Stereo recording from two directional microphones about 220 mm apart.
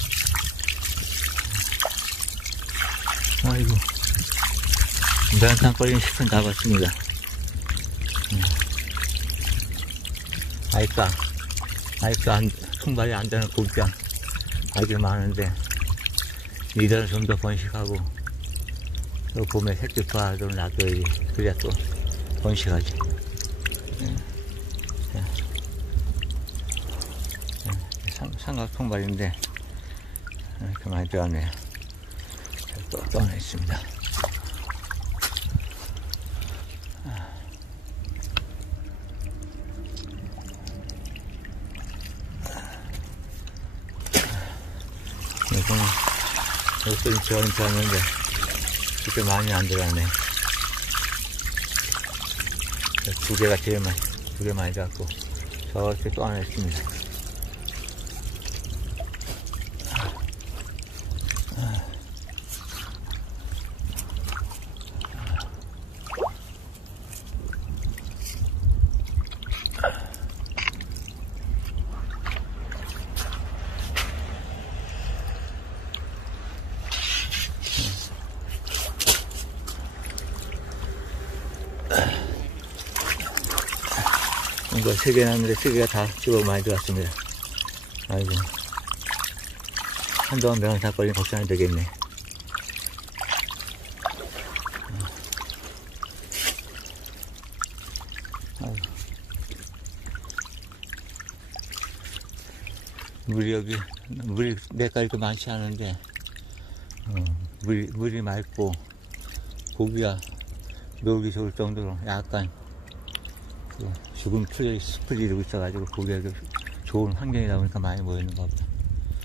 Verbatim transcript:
아이고, 면상거리는 십 분 잡았습니다. 아이까, 아이까 안, 손발이 안 되는 곱장 아이들 많은데, 이들은 좀 더 번식하고, 또 봄에 새끼 부화도 놔둬야지. 그래야 또 번식하지. 삼각 통발인데 이렇게 많이 되었네요. 또, 또 하나 있습니다. 이거는 여기서 지원이 되었는데 그렇게 많이 안 들어가네. 두 개가 제일 많이, 두 개 많이 잡고 저렇게 또 하나 있습니다. 이거 세 개 났는데 세 개가 다 쭈어 많이 들어왔습니다. 아이고, 한동안 면사거리 걱정이 되겠네. 아이고. 물이 여기, 물이 내까지도 많지 않은데, 어, 물이, 물이 맑고, 고기가 놀기 좋을 정도로 약간, 죽은 풀이, 풀이 이러고 있어가지고 고기가 좋은 환경이다 보니까 많이 모여있는 것 같아요.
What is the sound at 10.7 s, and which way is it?
Speech, 10° right (ahead or behind).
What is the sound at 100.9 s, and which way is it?
Pour, 10° left (ahead or behind).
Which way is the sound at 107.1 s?
10° right (ahead or behind).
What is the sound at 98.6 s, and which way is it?
Trickle, 15° right (ahead or behind).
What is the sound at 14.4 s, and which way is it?
Water, 15° left (ahead or behind).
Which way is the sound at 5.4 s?
Centre (ahead or behind).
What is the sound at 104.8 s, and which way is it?
Speech, 20° right (ahead or behind).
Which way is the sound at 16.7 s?
5° left (ahead or behind).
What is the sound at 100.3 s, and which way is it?
Trickle, 30° left (ahead or behind).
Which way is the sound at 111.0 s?
15° right (ahead or behind).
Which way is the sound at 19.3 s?
15° left (ahead or behind).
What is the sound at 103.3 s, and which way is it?
Speech, centre (ahead or behind).